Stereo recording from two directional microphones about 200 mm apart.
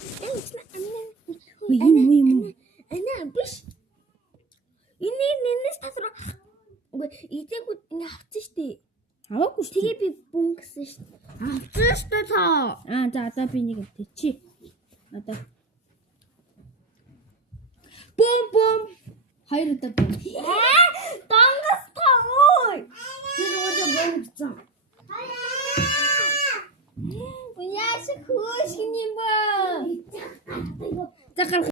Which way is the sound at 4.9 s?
30° left (ahead or behind).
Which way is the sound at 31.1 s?
30° left (ahead or behind).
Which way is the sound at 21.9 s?
25° left (ahead or behind).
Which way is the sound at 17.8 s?
30° left (ahead or behind).